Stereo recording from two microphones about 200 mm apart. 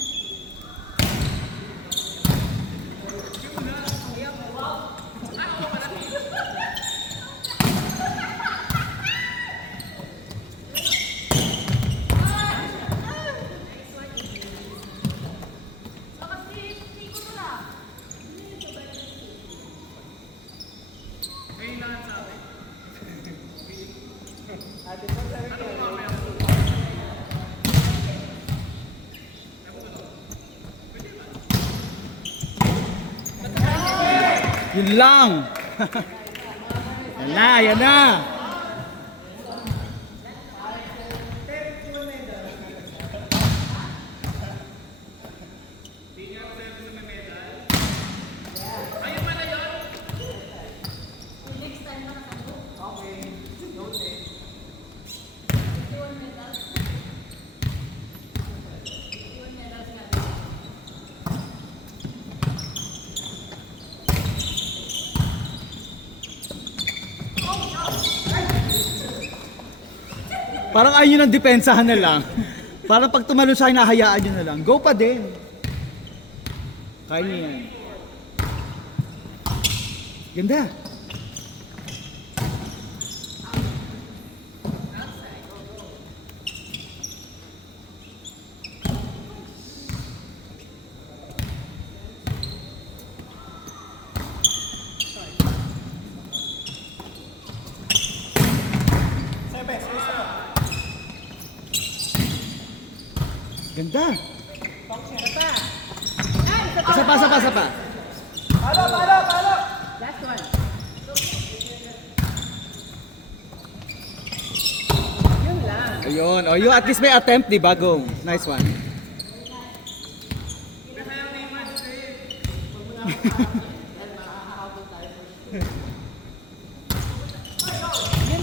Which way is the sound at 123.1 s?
65° left (ahead or behind).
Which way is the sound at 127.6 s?
Centre (ahead or behind).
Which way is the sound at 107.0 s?
65° left (ahead or behind).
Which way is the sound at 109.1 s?
10° left (ahead or behind).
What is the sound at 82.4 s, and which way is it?
Basketball bounce, 5° right (ahead or behind).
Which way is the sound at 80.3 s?
65° left (ahead or behind).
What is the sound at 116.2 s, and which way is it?
A man's voice, 65° left (ahead or behind).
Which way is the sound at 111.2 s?
30° left (ahead or behind).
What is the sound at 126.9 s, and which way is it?
Basketball bounce, 20° right (ahead or behind).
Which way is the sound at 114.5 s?
15° right (ahead or behind).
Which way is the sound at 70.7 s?
60° left (ahead or behind).